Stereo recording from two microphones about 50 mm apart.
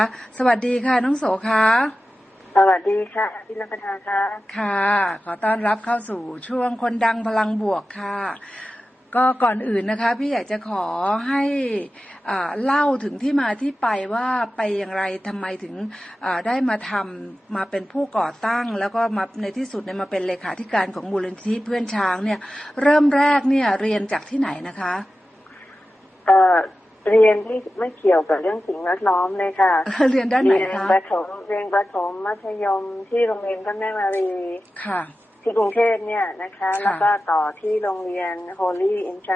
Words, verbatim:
สวัสดีค่ะน้องโสค่ะสวัสดีค่ะพี่รัตนาค่ะค่ะขอต้อนรับเข้าสู่ช่วงคนดังพลังบวกค่ะก็ก่อนอื่นนะคะพี่อยากจะขอให้อ่าเล่าถึงที่มาที่ไปว่าไปอย่างไรทำไมถึงอ่าได้มาทำมาเป็นผู้ก่อตั้งแล้วก็มาในที่สุดเนี่ยมาเป็นเลขาธิการของมูลนิธิเพื่อนช้างเนี่ยเริ่มแรกเนี่ยเรียนจากที่ไหนนะคะเอ่อเรียนที่ไม่เกี่ยวกับเรื่องสิ่งแวดล้อมเลยค่ะเรียนด้านไหนคะเรียนประถมเรียนประถมมัธยมที่โรงเรียนก็แม่มารีค่ะที่กรุงเทพเนี่ยนะคะแล้วก็ต่อที่โรงเรียน Holy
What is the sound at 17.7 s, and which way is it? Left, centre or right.
Speech, centre.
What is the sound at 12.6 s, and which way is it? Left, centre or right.
Speech, centre.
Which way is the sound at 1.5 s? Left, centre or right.
Centre.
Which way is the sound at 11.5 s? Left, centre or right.
Left.